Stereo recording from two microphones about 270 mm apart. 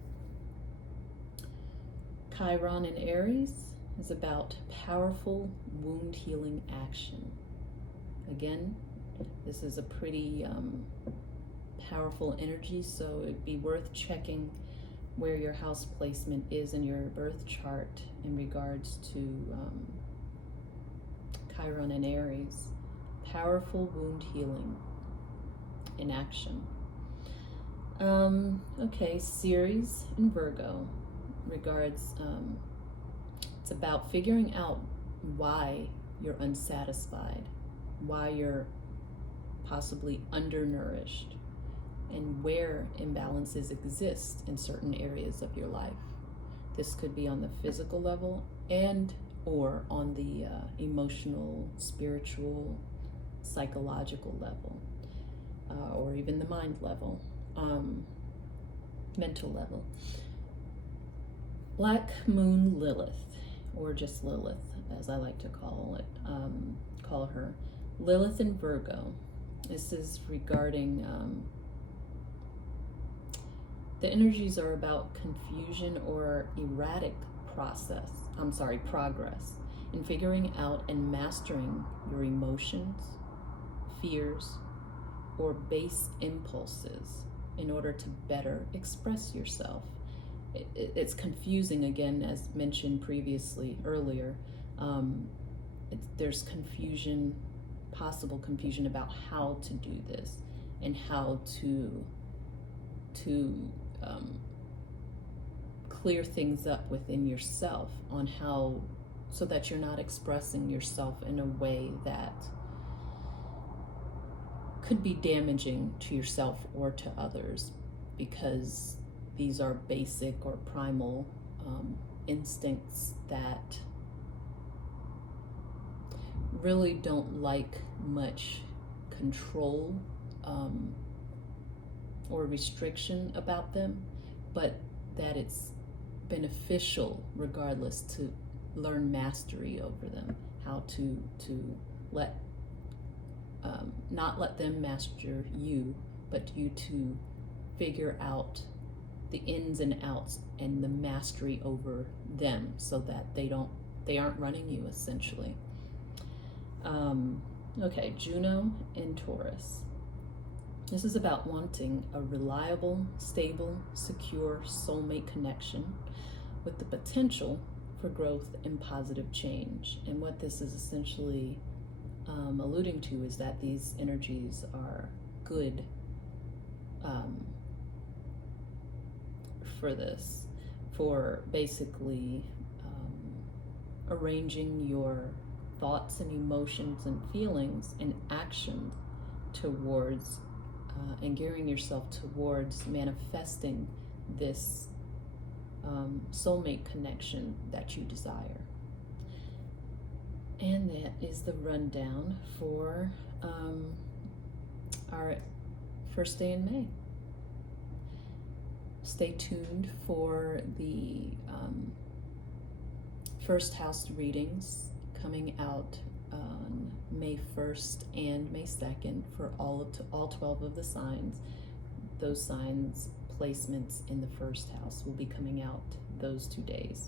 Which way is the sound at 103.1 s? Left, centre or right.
Centre.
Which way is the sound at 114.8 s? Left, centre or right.
Centre.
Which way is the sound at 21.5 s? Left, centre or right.
Centre.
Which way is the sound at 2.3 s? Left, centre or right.
Centre.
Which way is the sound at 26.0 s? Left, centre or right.
Centre.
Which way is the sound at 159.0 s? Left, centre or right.
Centre.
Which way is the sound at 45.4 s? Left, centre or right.
Centre.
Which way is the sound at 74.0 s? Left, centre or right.
Centre.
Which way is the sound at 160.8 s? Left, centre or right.
Centre.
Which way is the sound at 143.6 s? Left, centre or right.
Centre.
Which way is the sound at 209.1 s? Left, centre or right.
Centre.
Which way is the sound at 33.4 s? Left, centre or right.
Centre.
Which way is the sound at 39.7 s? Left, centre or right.
Centre.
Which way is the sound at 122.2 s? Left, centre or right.
Centre.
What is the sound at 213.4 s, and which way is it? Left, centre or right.
A woman's voice, centre.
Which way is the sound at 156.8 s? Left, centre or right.
Centre.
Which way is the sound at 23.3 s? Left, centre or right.
Centre.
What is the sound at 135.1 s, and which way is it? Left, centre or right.
A woman's voice, centre.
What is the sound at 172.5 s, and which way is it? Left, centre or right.
A woman's voice, centre.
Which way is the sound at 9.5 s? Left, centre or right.
Centre.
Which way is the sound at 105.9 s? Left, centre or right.
Centre.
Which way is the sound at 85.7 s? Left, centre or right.
Centre.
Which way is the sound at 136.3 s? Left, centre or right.
Centre.